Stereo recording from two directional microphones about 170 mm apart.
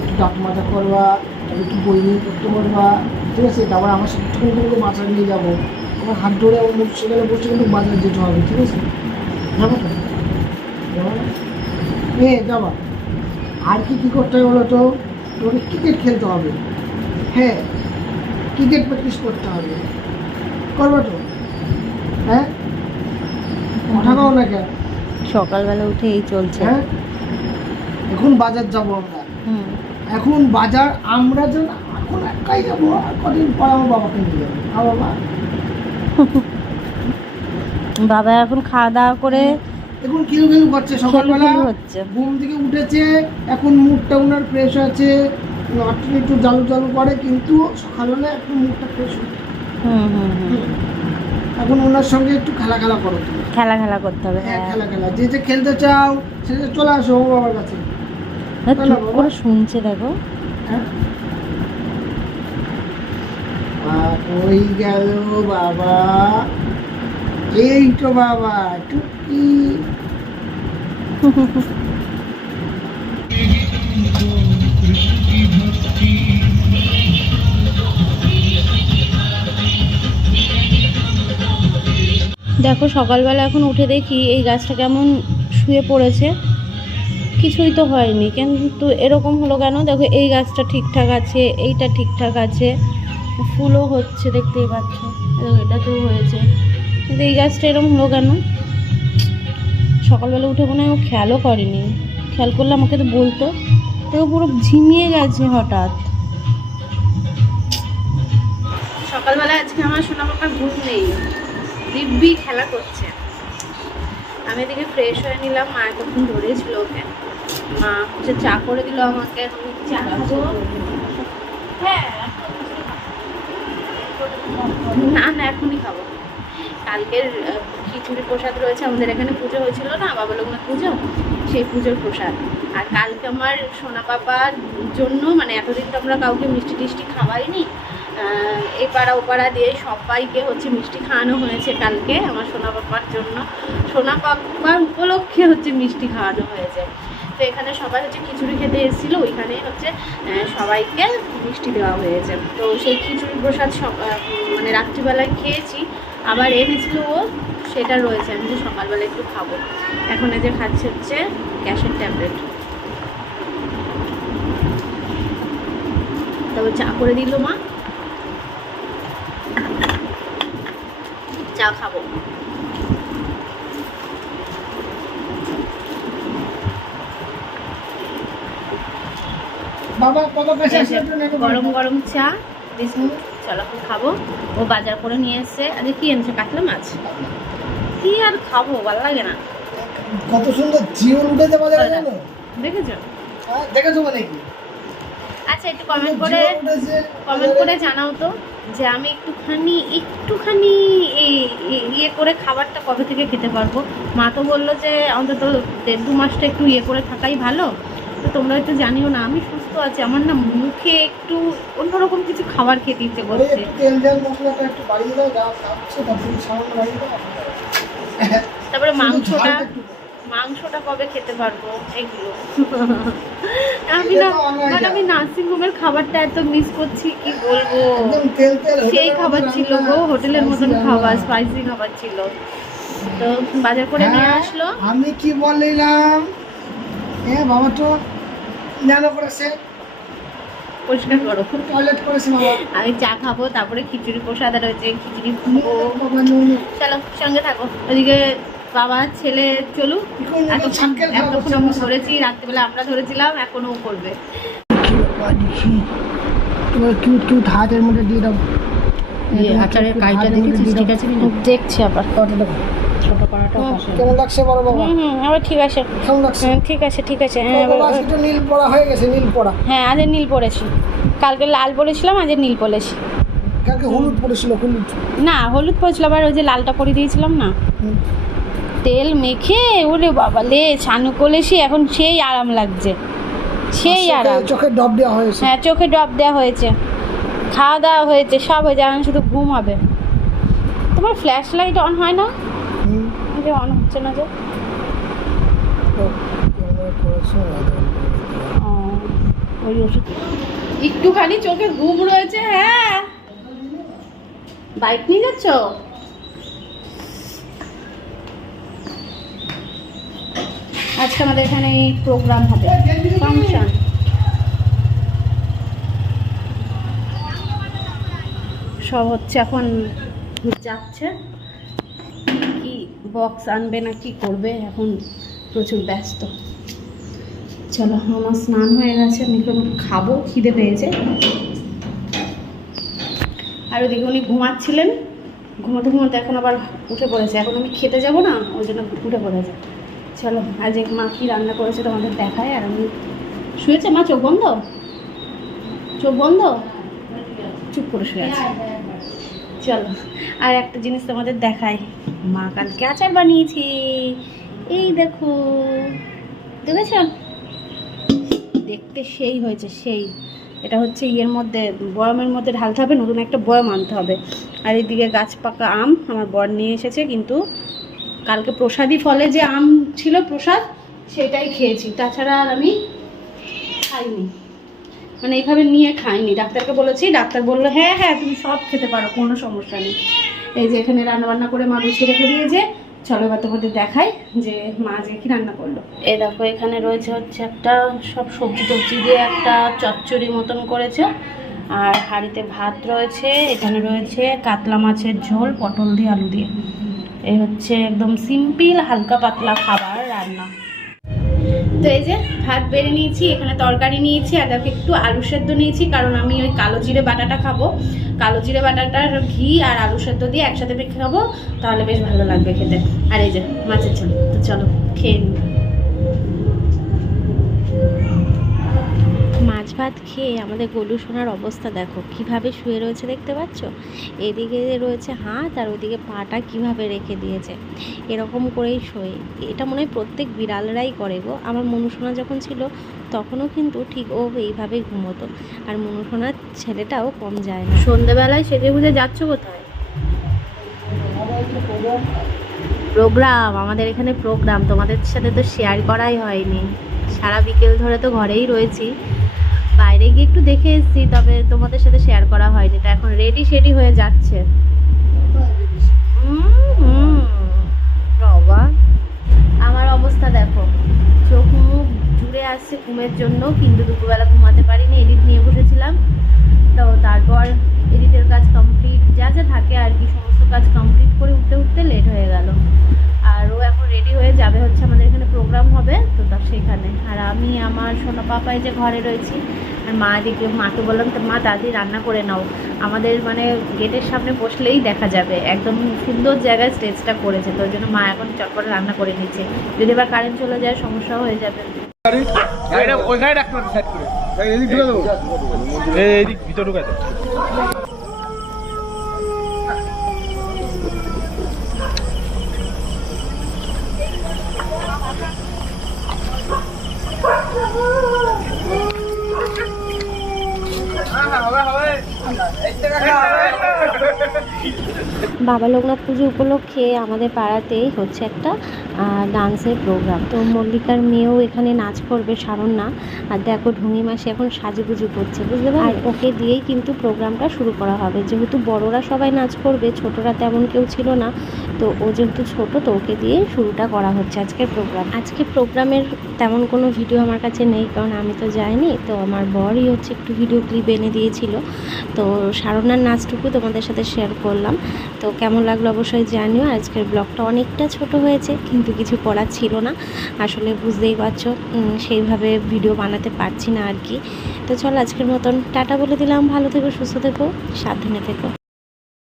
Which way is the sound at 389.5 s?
10° right (ahead or behind).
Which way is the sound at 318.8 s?
15° left (ahead or behind).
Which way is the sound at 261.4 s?
Centre (ahead or behind).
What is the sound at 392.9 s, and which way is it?
A woman's voice, 10° right (ahead or behind).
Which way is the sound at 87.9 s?
Centre (ahead or behind).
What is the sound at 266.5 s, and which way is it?
Speech, 10° left (ahead or behind).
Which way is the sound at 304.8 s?
20° left (ahead or behind).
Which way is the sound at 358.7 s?
15° left (ahead or behind).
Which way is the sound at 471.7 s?
10° left (ahead or behind).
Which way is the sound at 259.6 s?
90° left.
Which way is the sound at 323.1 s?
15° left (ahead or behind).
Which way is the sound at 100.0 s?
10° left (ahead or behind).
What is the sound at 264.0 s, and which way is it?
Speech, 15° right (ahead or behind).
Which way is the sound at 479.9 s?
10° left (ahead or behind).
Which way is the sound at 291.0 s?
10° left (ahead or behind).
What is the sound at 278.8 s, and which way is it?
A woman's voice, 5° left (ahead or behind).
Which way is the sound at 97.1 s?
5° left (ahead or behind).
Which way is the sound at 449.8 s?
5° left (ahead or behind).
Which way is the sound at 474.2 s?
10° left (ahead or behind).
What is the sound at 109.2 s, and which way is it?
Speech, centre (ahead or behind).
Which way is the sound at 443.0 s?
5° left (ahead or behind).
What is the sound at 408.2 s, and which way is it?
A woman's voice, centre (ahead or behind).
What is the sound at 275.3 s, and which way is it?
A woman's voice, centre (ahead or behind).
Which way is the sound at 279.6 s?
5° left (ahead or behind).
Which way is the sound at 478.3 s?
10° left (ahead or behind).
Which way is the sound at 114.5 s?
5° left (ahead or behind).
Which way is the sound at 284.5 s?
35° right (ahead or behind).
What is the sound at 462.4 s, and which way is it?
A woman's voice, 10° left (ahead or behind).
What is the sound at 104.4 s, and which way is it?
A woman's voice, 10° right (ahead or behind).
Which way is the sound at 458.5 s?
Centre (ahead or behind).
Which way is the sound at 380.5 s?
20° left (ahead or behind).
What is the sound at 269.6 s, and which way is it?
A woman's voice, 5° left (ahead or behind).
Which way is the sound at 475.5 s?
10° left (ahead or behind).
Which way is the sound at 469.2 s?
10° left (ahead or behind).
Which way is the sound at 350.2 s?
15° left (ahead or behind).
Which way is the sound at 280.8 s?
5° left (ahead or behind).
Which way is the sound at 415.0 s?
Centre (ahead or behind).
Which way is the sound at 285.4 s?
10° left (ahead or behind).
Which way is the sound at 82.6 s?
5° left (ahead or behind).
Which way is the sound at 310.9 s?
20° left (ahead or behind).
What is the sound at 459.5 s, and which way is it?
Vehicle, 15° left (ahead or behind).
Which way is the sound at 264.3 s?
5° left (ahead or behind).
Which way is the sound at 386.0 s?
10° right (ahead or behind).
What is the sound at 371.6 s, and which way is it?
A woman's voice, 5° left (ahead or behind).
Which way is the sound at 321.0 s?
20° left (ahead or behind).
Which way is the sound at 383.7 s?
15° left (ahead or behind).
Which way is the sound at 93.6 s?
5° left (ahead or behind).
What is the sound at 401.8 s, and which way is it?
A woman's voice, centre (ahead or behind).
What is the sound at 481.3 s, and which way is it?
A woman's voice, 15° left (ahead or behind).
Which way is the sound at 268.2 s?
35° right (ahead or behind).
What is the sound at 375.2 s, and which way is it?
A woman's voice, 10° left (ahead or behind).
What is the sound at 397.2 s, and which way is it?
A woman's voice, 5° right (ahead or behind).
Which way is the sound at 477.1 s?
10° left (ahead or behind).